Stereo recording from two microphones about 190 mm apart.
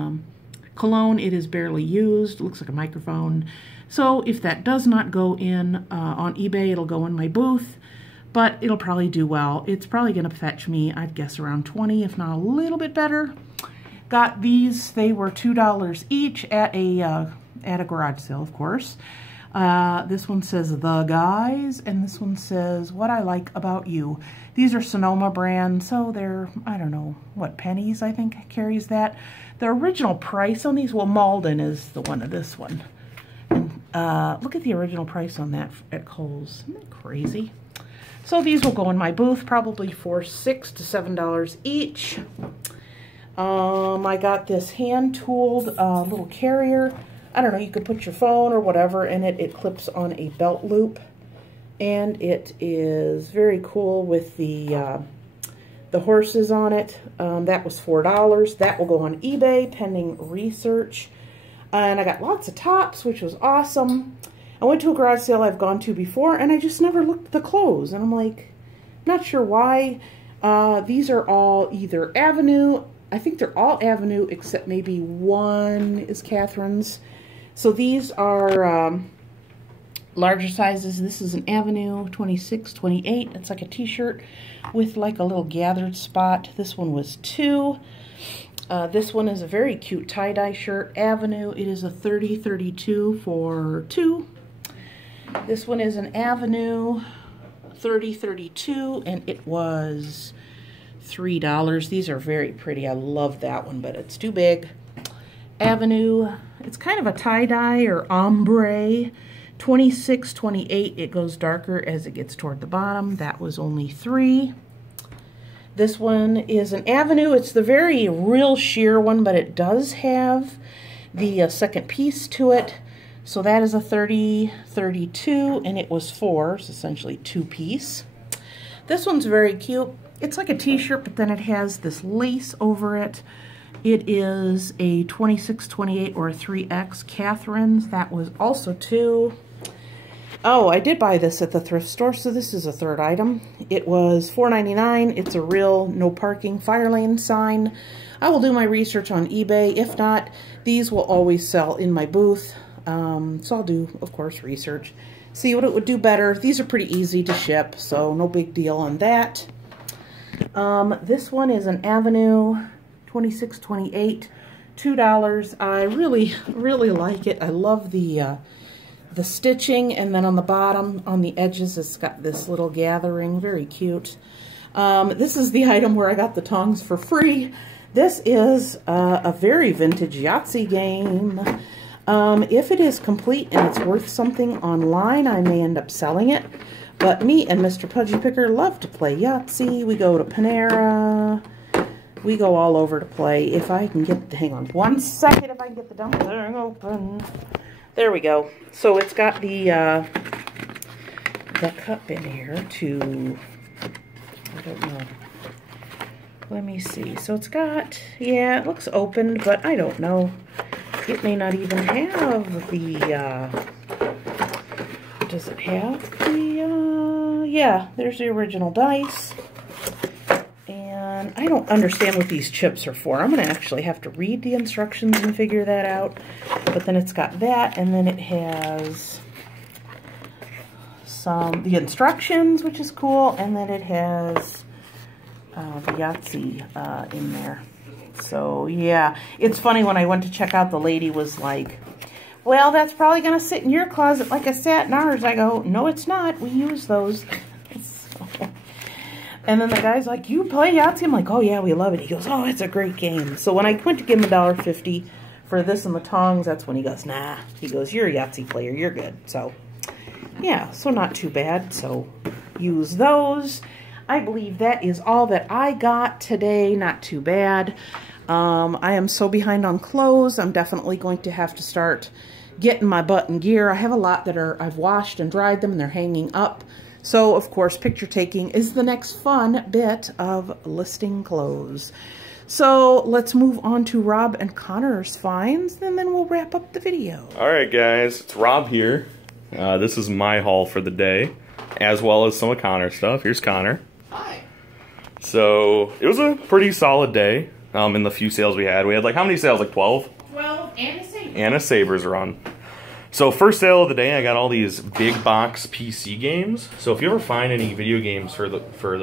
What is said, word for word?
um, cologne. It is barely used. It looks like a microphone. So if that does not go in uh, on eBay, it'll go in my booth, but it'll probably do well. It's probably going to fetch me, I'd guess, around twenty, if not a little bit better. Got these. They were two dollars each at a, uh, at a garage sale, of course. Uh, this one says The Guys, and this one says What I Like About You. These are Sonoma brand, so they're, I don't know, what, pennies, I think, carries that. The original price on these, well, Malden is the one of this one. And uh, look at the original price on that at Kohl's. Isn't that crazy? So these will go in my booth, probably for six to seven dollars each. Um, I got this hand-tooled uh, little carrier. I don't know, you could put your phone or whatever in it. It clips on a belt loop, and it is very cool with the uh, the horses on it. Um, that was four dollars. That will go on eBay pending research. And I got lots of tops, which was awesome. I went to a garage sale I've gone to before, and I just never looked at the clothes. And I'm like, not sure why. Uh, these are all either Avenue. I think they're all Avenue, except maybe one is Catherine's. So these are um, larger sizes. This is an Avenue twenty-six, twenty-eight. It's like a t-shirt with like a little gathered spot. This one was two. Uh, this one is a very cute tie-dye shirt. Avenue, it is a thirty, thirty-two for two. This one is an Avenue thirty, thirty-two, and it was three dollars. These are very pretty. I love that one, but it's too big. Avenue, it's kind of a tie-dye or ombre. twenty-six, twenty-eight, it goes darker as it gets toward the bottom. That was only three. This one is an Avenue. It's the very real sheer one, but it does have the uh, second piece to it. So that is a thirty, thirty-two, and it was four. It's essentially two piece. This one's very cute. It's like a t-shirt, but then it has this lace over it. It is a twenty-six, twenty-eight, or a three X Catherine's. That was also two. Oh, I did buy this at the thrift store, so this is a third item. It was four ninety-nine. It's a real no parking fire lane sign. I will do my research on eBay. If not, these will always sell in my booth. Um, so I'll do, of course, research. See what it would do better. These are pretty easy to ship, so no big deal on that. Um, this one is an Avenue twenty-six, twenty-eight, two dollars. I really, really like it. I love the, uh, the stitching, and then on the bottom, on the edges, it's got this little gathering, very cute. Um, this is the item where I got the tongs for free. This is uh, a very vintage Yahtzee game. Um, if it is complete and it's worth something online, I may end up selling it. But me and Mister Pudgy Picker love to play Yahtzee. We go to Panera. We go all over to play. If I can get, hang on one second, if I can get the dump thing open. There we go. So it's got the, uh, the cup in here to, I don't know. Let me see. So it's got, yeah, it looks opened, but I don't know. It may not even have the, uh, does it have the, uh, yeah, there's the original dice. And I don't understand what these chips are for. I'm going to actually have to read the instructions and figure that out. But then it's got that, and then it has some, the instructions, which is cool, and then it has uh, the Yahtzee uh, in there. So, yeah. It's funny, when I went to check out, the lady was like, well, that's probably going to sit in your closet like it sat in ours. I go, no, it's not. We use those. So, and then the guy's like, you play Yahtzee? I'm like, oh, yeah, we love it. He goes, oh, it's a great game. So when I went to give him a dollar fifty for this and the tongs, that's when he goes, nah. He goes, you're a Yahtzee player. You're good. So, yeah, so not too bad. So use those. I believe that is all that I got today. Not too bad. Um, I am so behind on clothes. I'm definitely going to have to start getting my butt in gear. I have a lot that are, I've washed and dried them and they're hanging up. So, of course, picture taking is the next fun bit of listing clothes. So, let's move on to Rob and Connor's finds, and then we'll wrap up the video. Alright, guys, it's Rob here. Uh, this is my haul for the day, as well as some of Connor's stuff. Here's Connor. Hi. So, it was a pretty solid day um, in the few sales we had. We had, like, how many sales? Like twelve? twelve, and a Sabres. And a Sabres run. So first sale of the day, I got all these big box P C games. So if you ever find any video games for the for the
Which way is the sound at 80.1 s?
5° left (ahead or behind).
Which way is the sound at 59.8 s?
10° right (ahead or behind).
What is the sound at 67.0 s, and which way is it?
Speech, 40° right (ahead or behind).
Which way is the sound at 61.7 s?
40° right (ahead or behind).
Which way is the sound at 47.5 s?
15° right (ahead or behind).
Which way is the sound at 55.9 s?
10° right (ahead or behind).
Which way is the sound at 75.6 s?
30° right (ahead or behind).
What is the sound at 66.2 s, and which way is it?
Speech, 15° right (ahead or behind).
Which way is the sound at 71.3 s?
55° right (ahead or behind).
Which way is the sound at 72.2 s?
55° right (ahead or behind).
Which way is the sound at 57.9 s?
25° right (ahead or behind).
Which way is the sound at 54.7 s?
10° right (ahead or behind).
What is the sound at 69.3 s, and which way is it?
Speech, 25° right (ahead or behind).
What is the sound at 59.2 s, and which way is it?
Speech, 35° right (ahead or behind).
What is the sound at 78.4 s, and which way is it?
Speech, centre (ahead or behind).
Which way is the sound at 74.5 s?
55° right (ahead or behind).